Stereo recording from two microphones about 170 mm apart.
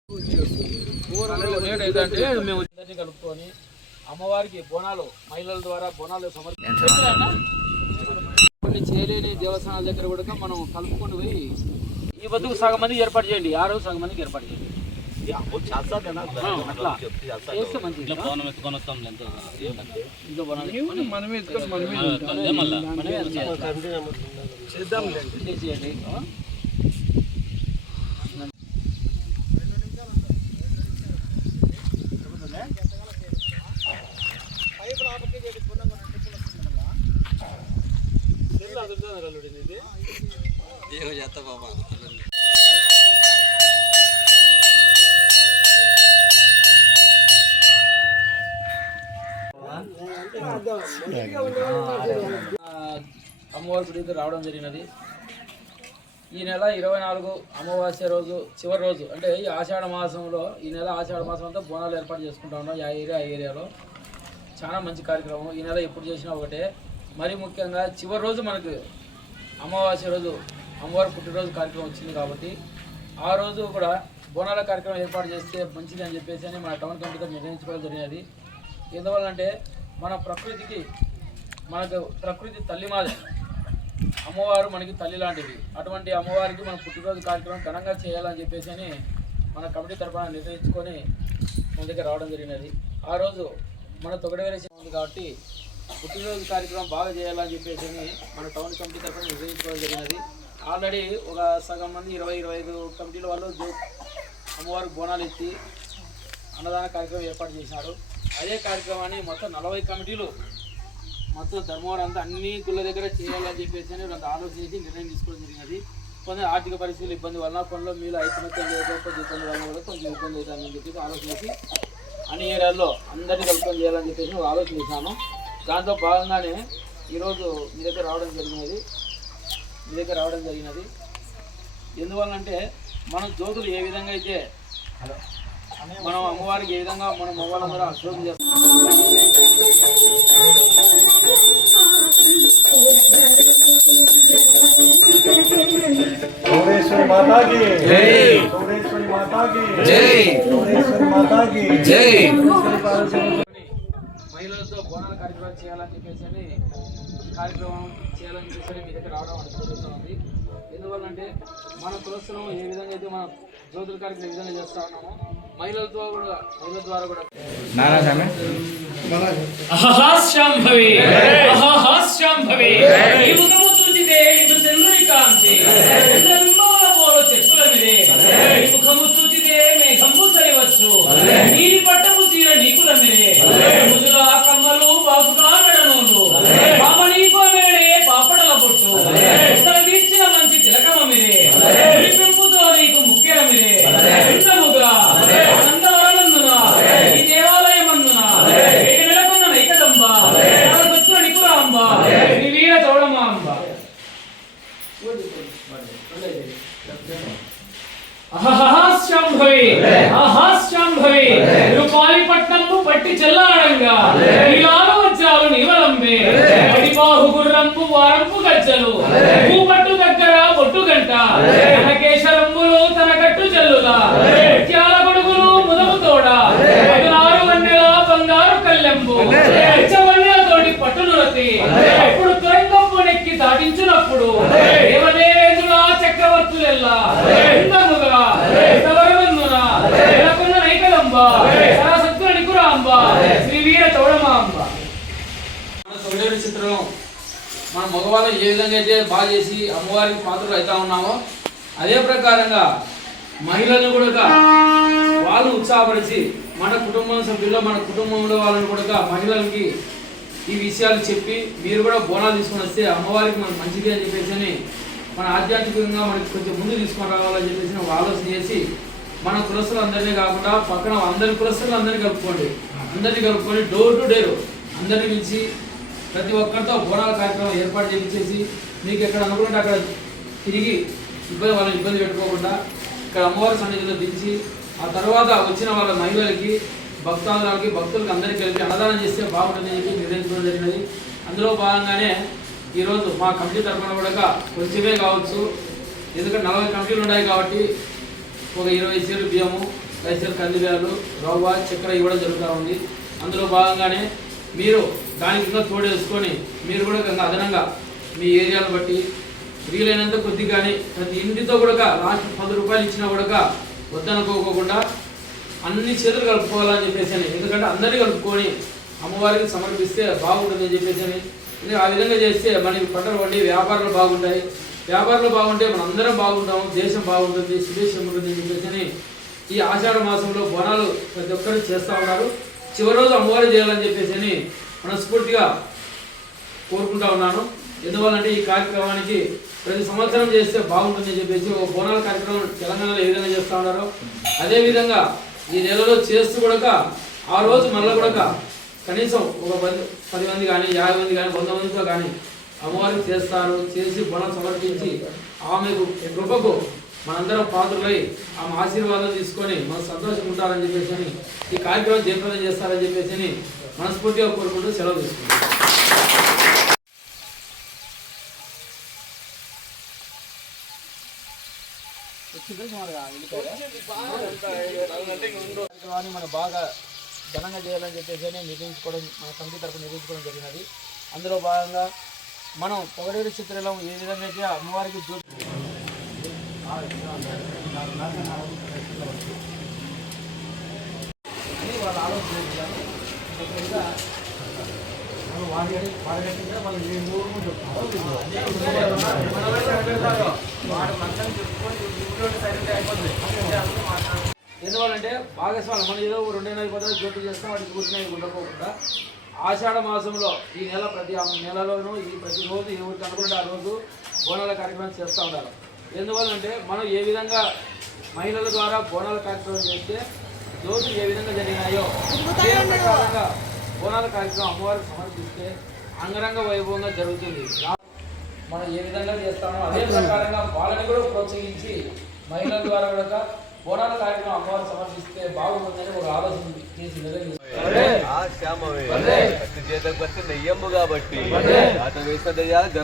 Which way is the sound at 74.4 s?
5° right (ahead or behind).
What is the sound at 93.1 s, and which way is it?
A man's voice, 10° right (ahead or behind).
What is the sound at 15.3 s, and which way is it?
Speech, 5° right (ahead or behind).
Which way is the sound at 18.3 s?
30° right (ahead or behind).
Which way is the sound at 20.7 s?
5° right (ahead or behind).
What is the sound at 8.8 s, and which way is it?
Speech, 25° right (ahead or behind).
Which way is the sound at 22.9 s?
5° right (ahead or behind).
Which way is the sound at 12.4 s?
10° right (ahead or behind).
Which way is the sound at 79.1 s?
5° right (ahead or behind).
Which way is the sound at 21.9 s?
25° right (ahead or behind).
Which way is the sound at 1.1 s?
5° right (ahead or behind).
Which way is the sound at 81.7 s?
10° right (ahead or behind).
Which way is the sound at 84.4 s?
10° right (ahead or behind).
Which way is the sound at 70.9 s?
5° right (ahead or behind).